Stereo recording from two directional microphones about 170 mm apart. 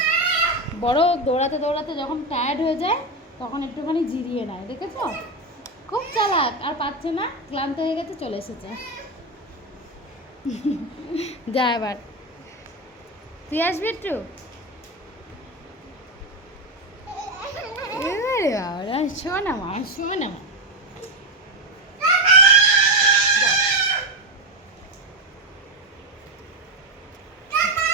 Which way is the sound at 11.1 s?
35° left (ahead or behind).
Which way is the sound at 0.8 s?
35° left (ahead or behind).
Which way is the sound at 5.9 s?
30° left (ahead or behind).